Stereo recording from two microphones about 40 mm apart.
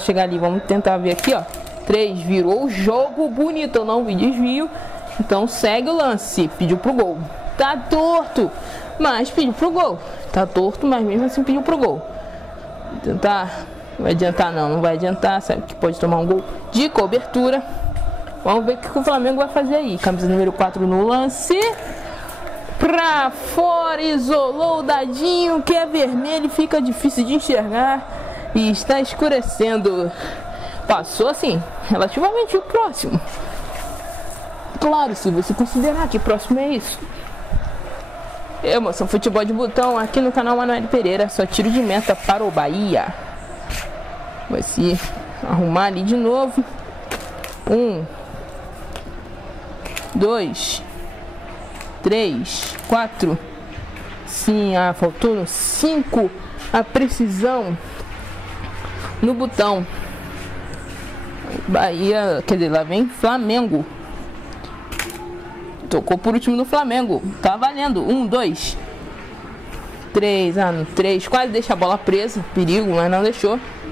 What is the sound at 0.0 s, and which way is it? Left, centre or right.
Speech, right.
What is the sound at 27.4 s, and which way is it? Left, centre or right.
A woman's voice, right.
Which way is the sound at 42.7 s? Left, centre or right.
Right.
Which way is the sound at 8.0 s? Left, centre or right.
Centre.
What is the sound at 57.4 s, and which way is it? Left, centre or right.
Speech, centre.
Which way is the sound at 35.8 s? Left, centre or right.
Right.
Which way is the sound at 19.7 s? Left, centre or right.
Right.